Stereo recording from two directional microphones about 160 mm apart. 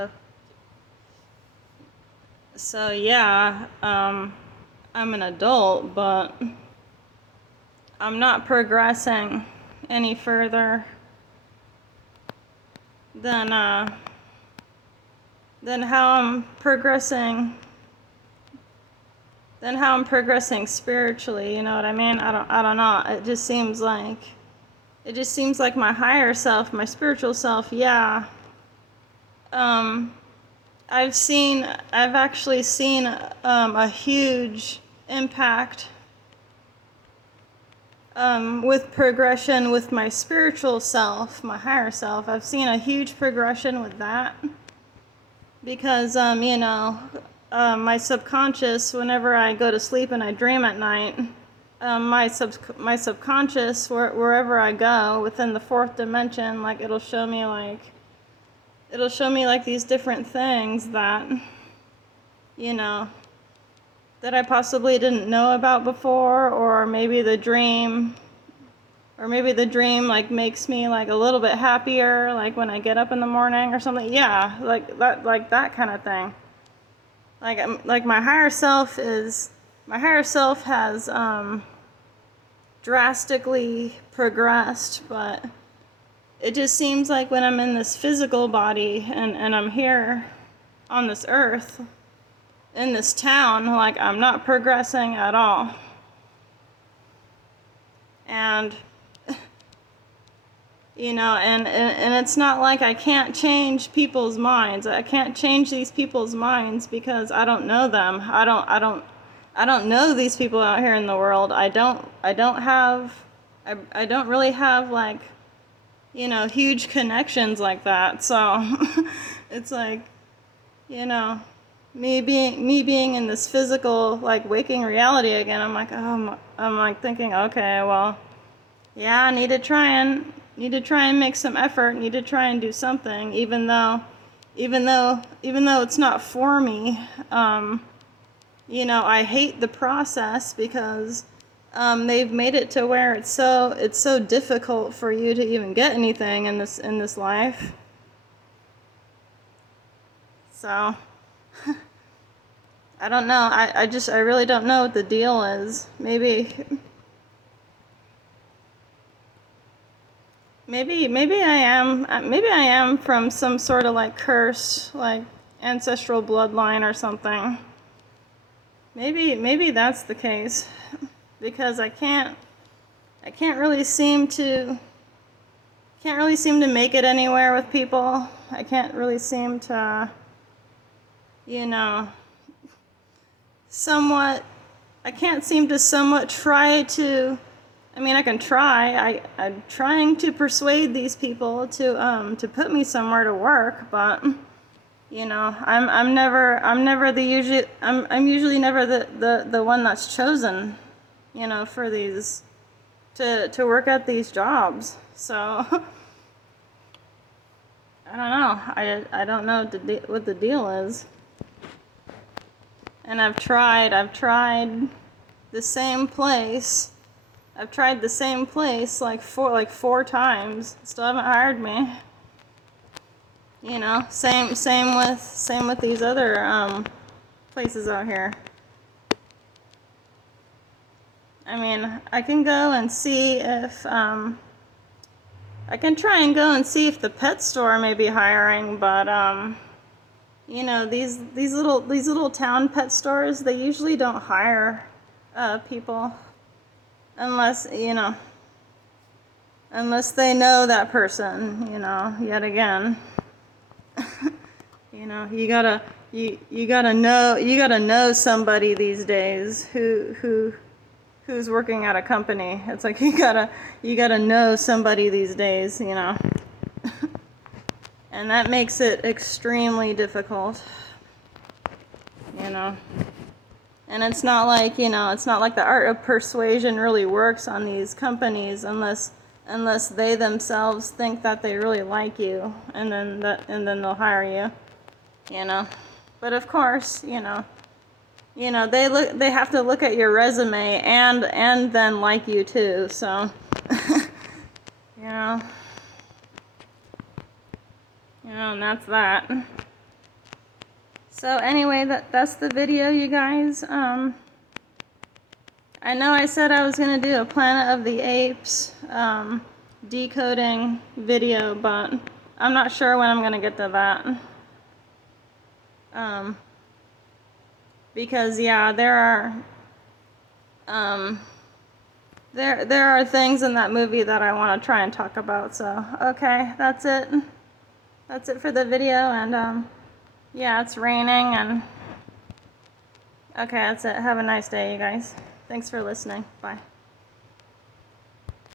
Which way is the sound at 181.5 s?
25° right (ahead or behind).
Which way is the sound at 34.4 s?
45° right (ahead or behind).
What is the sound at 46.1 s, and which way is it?
A woman's voice, 25° right (ahead or behind).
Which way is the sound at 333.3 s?
15° right (ahead or behind).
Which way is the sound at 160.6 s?
20° right (ahead or behind).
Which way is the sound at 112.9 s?
35° right (ahead or behind).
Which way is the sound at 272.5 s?
25° right (ahead or behind).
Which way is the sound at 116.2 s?
30° right (ahead or behind).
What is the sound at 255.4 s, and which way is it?
Speech, 10° right (ahead or behind).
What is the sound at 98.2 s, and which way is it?
A woman's voice, 20° right (ahead or behind).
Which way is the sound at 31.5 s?
30° right (ahead or behind).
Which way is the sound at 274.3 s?
30° right (ahead or behind).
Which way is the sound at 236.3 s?
25° right (ahead or behind).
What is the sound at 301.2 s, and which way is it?
A woman's voice, 10° right (ahead or behind).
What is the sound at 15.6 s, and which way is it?
Speech, 35° right (ahead or behind).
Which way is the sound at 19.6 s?
35° right (ahead or behind).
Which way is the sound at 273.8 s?
20° right (ahead or behind).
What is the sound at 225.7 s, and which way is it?
A woman's voice, 20° right (ahead or behind).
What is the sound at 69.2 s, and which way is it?
A woman's voice, 30° right (ahead or behind).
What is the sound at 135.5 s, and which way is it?
A woman's voice, 25° right (ahead or behind).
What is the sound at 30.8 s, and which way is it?
A woman's voice, 40° right (ahead or behind).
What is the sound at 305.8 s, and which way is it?
A woman's voice, 15° right (ahead or behind).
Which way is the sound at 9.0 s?
40° right (ahead or behind).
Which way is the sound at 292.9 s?
25° right (ahead or behind).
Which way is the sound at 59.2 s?
25° right (ahead or behind).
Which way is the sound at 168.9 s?
20° right (ahead or behind).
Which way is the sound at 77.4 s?
20° right (ahead or behind).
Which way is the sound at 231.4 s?
20° right (ahead or behind).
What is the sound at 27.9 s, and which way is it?
Speech, 30° right (ahead or behind).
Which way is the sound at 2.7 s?
35° right (ahead or behind).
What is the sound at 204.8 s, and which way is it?
Speech, 45° right (ahead or behind).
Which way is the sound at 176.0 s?
20° right (ahead or behind).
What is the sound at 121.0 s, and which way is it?
Speech, 30° right (ahead or behind).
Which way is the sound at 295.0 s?
20° right (ahead or behind).